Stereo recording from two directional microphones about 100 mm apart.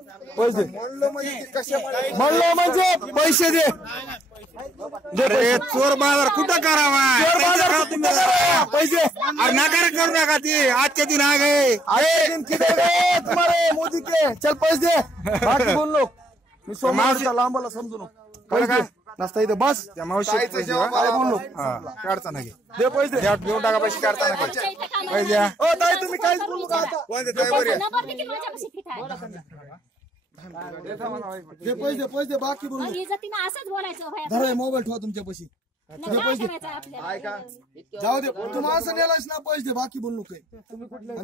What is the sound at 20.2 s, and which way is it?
Speech, 15° left (ahead or behind).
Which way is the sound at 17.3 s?
Centre (ahead or behind).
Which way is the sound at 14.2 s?
20° left (ahead or behind).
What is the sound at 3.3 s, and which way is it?
Speech, 5° left (ahead or behind).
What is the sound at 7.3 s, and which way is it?
Speech, 15° left (ahead or behind).